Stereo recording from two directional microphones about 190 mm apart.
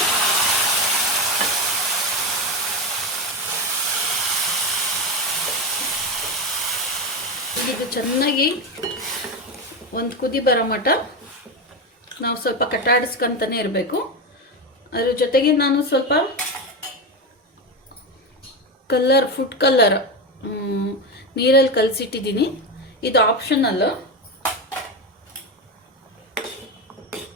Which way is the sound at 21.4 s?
60° left (ahead or behind).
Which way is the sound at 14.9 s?
55° left (ahead or behind).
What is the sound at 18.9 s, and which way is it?
A woman's voice, 60° left (ahead or behind).